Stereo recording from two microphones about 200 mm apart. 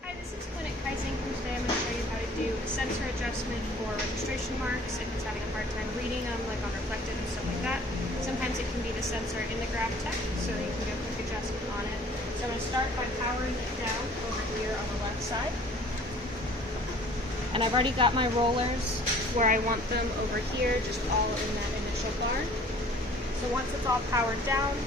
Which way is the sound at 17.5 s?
25° right (ahead or behind).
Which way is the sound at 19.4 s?
40° right (ahead or behind).